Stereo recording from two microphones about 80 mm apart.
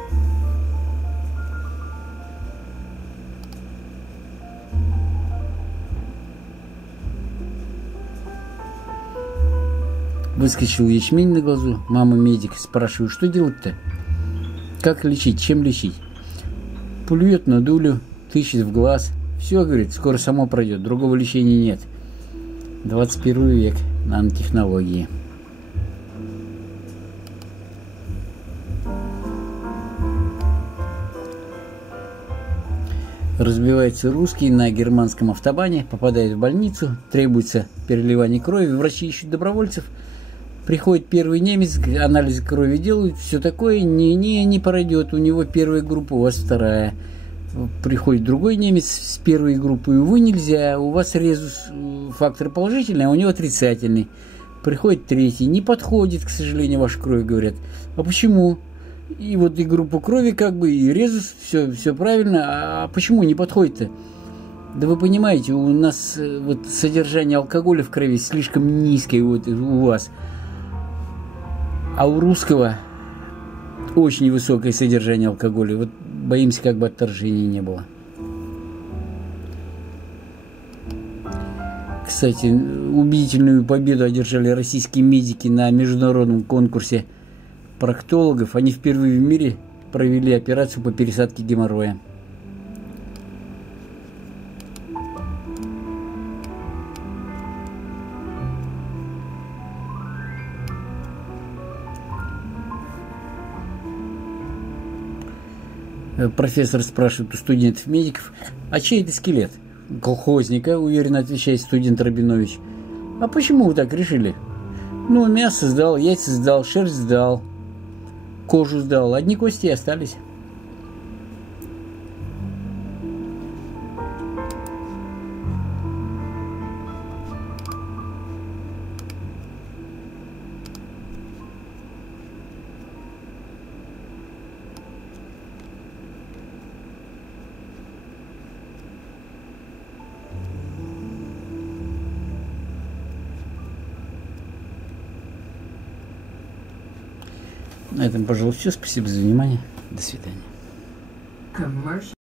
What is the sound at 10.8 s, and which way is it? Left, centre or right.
Speech, right.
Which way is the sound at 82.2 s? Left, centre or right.
Right.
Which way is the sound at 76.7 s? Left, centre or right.
Right.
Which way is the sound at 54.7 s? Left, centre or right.
Right.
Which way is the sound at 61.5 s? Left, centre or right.
Right.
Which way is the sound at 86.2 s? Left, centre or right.
Right.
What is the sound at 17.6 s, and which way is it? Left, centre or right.
Speech, right.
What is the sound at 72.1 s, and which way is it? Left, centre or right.
Speech, right.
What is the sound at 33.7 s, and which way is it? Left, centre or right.
Speech, right.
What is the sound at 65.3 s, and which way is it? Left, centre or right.
Speech, right.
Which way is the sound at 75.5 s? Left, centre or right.
Right.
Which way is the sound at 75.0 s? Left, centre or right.
Right.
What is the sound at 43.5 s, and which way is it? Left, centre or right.
Speech, right.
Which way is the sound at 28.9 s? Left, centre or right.
Centre.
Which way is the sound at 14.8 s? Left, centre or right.
Right.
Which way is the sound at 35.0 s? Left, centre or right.
Right.